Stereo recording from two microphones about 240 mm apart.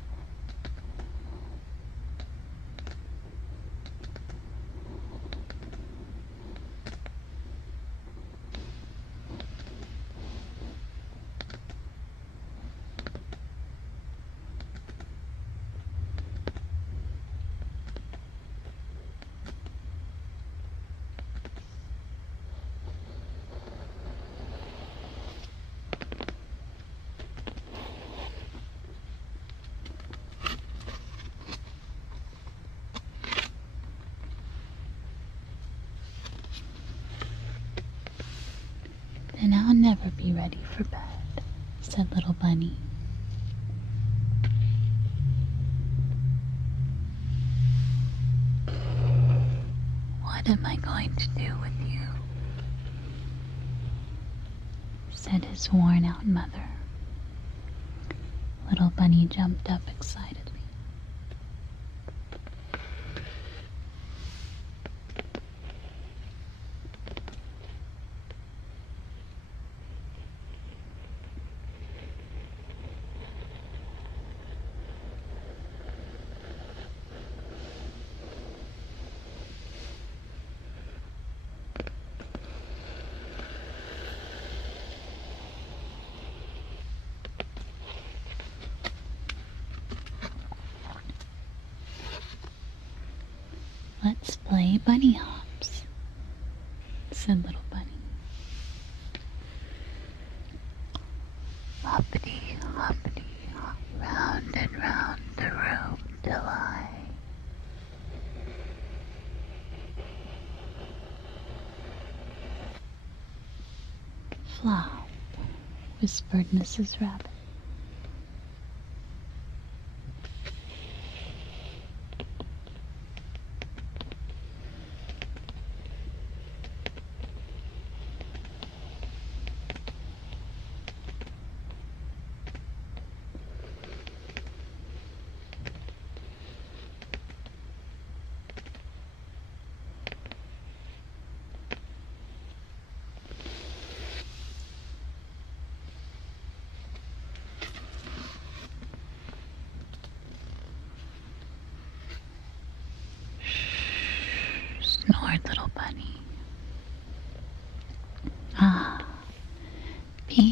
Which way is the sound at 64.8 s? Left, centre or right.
Centre.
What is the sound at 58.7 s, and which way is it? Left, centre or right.
Speech, centre.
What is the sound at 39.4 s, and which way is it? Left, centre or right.
Whispering, right.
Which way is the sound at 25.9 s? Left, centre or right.
Centre.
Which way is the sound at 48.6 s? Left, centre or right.
Centre.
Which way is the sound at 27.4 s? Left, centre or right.
Centre.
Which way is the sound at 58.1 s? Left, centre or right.
Centre.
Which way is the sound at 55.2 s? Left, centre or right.
Centre.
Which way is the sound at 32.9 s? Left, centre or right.
Right.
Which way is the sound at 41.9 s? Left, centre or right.
Right.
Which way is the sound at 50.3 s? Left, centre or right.
Right.